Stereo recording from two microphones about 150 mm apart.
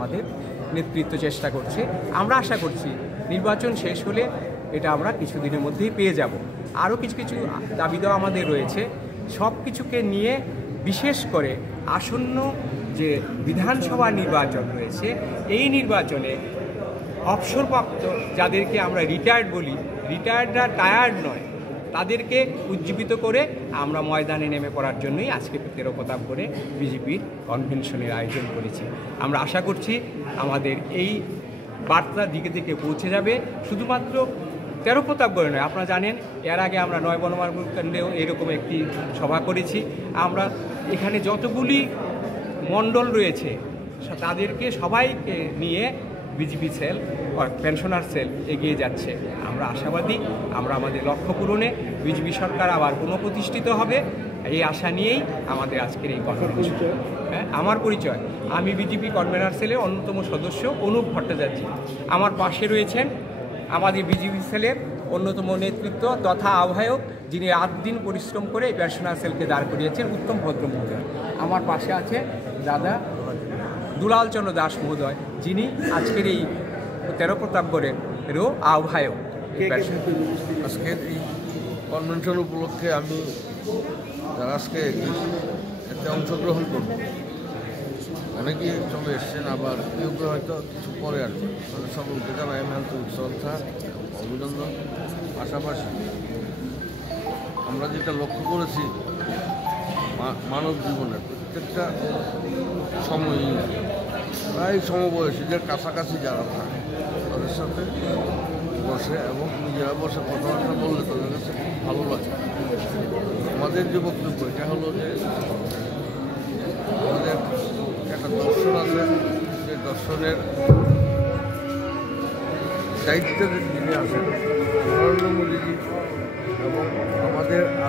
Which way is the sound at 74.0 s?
5° left (ahead or behind).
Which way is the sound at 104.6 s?
10° left (ahead or behind).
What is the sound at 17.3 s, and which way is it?
Speech, 20° left (ahead or behind).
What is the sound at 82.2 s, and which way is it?
Speech, 10° left (ahead or behind).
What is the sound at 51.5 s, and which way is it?
A man's voice, 25° left (ahead or behind).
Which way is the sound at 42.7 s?
20° left (ahead or behind).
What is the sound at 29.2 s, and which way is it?
A man's voice, 25° left (ahead or behind).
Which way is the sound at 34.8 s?
20° left (ahead or behind).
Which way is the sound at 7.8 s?
5° left (ahead or behind).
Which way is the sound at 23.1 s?
25° left (ahead or behind).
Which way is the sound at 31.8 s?
20° left (ahead or behind).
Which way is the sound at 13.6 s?
15° left (ahead or behind).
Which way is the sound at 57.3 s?
20° left (ahead or behind).